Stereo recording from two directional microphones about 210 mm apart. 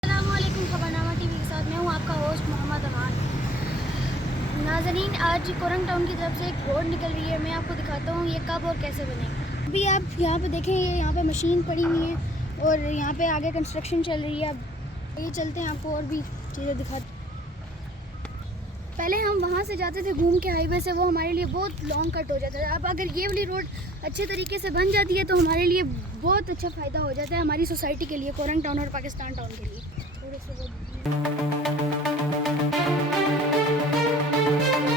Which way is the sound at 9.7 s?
30° left (ahead or behind).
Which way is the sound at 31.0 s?
Centre (ahead or behind).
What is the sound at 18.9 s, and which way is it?
Speech, 40° right (ahead or behind).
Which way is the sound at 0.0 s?
Centre (ahead or behind).